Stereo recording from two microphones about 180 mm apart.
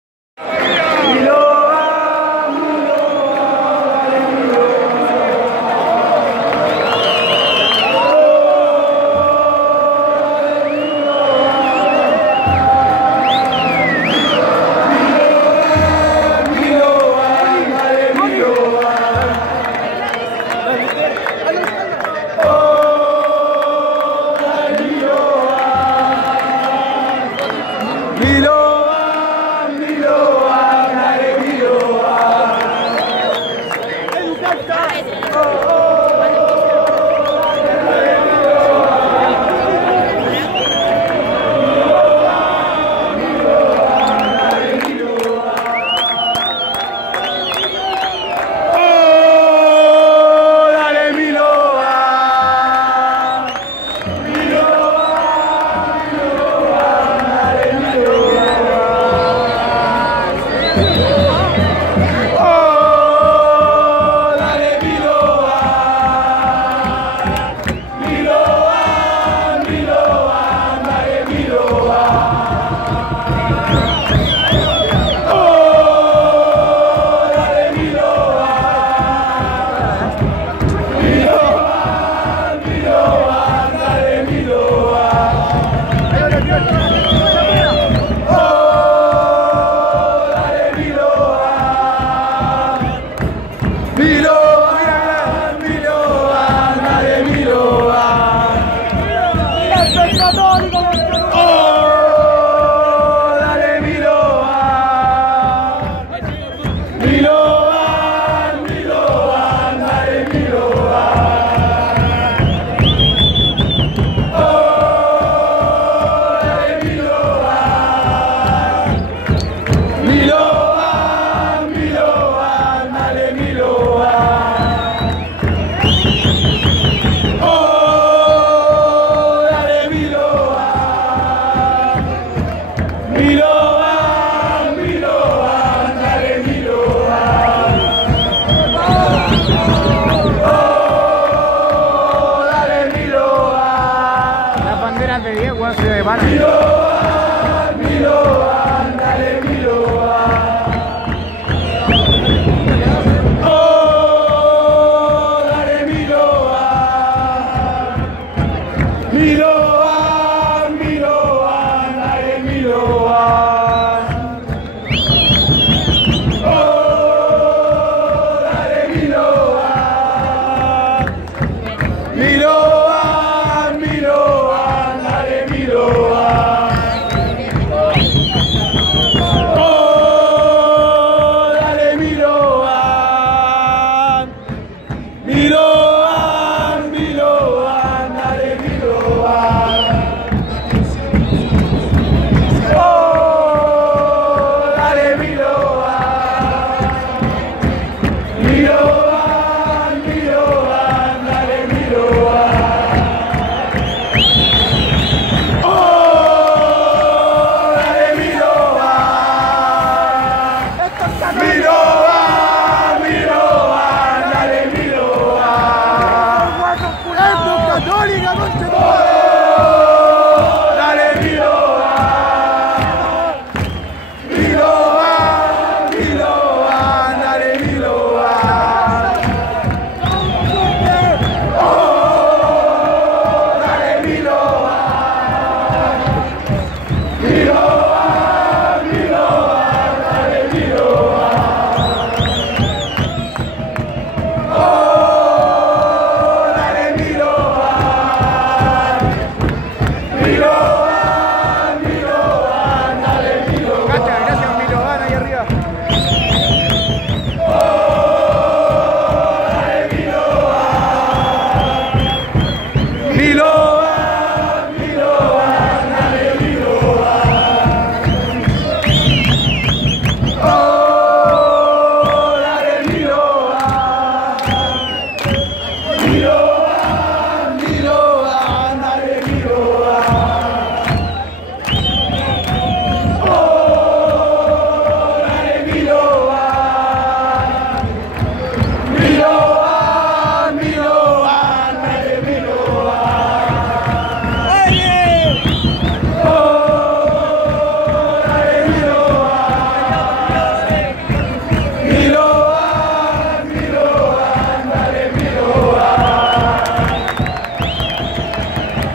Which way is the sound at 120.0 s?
30° right (ahead or behind).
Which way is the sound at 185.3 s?
40° right (ahead or behind).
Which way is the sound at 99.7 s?
65° left (ahead or behind).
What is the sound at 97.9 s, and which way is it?
Chant, 35° left (ahead or behind).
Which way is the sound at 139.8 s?
10° left (ahead or behind).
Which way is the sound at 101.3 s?
45° left (ahead or behind).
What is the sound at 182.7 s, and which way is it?
Music, 35° right (ahead or behind).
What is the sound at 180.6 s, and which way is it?
Music, 30° right (ahead or behind).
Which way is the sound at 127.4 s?
35° right (ahead or behind).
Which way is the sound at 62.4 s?
10° left (ahead or behind).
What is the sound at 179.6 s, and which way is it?
Crowd, 35° right (ahead or behind).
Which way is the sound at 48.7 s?
55° right (ahead or behind).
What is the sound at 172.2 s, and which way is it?
Chant, 25° right (ahead or behind).